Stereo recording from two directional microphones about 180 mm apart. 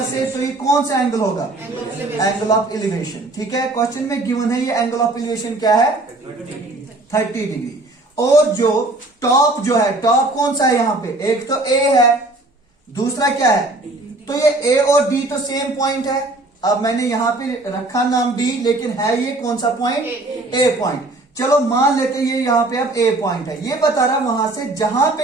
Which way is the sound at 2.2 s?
20° left (ahead or behind).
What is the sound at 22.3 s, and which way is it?
A man's voice, 20° left (ahead or behind).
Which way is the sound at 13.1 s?
20° left (ahead or behind).